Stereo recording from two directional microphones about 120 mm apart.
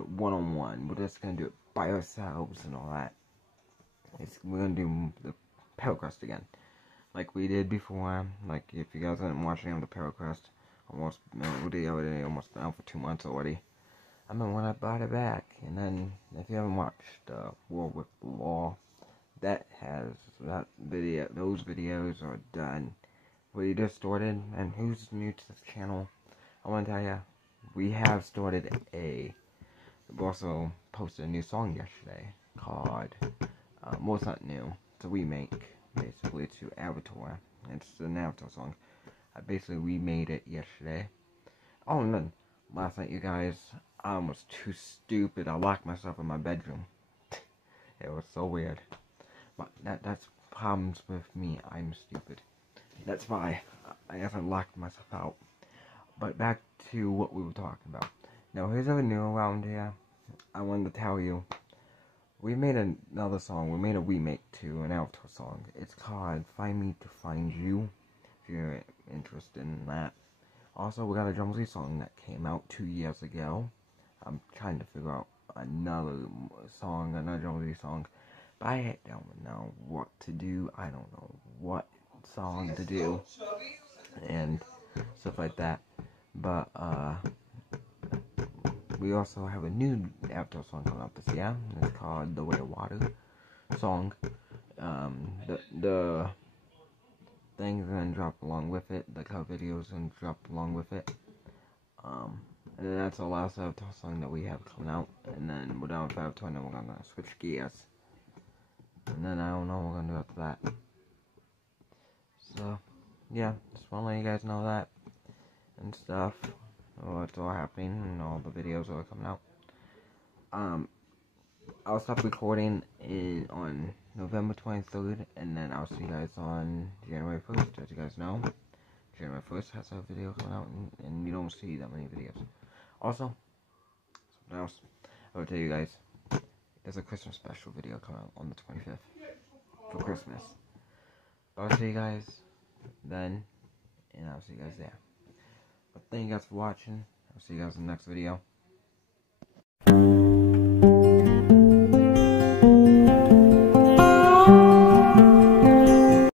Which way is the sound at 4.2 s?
25° left (ahead or behind).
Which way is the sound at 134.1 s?
10° left (ahead or behind).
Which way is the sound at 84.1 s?
25° left (ahead or behind).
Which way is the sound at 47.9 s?
15° left (ahead or behind).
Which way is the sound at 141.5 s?
10° left (ahead or behind).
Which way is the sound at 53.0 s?
10° left (ahead or behind).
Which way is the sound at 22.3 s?
20° left (ahead or behind).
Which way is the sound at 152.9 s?
Centre (ahead or behind).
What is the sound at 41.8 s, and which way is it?
Speech, 15° left (ahead or behind).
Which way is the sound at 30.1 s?
Centre (ahead or behind).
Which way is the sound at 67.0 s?
30° left (ahead or behind).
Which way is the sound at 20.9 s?
10° left (ahead or behind).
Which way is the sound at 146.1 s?
25° left (ahead or behind).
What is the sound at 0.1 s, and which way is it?
Speech, 15° left (ahead or behind).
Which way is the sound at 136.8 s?
Centre (ahead or behind).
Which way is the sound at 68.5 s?
10° left (ahead or behind).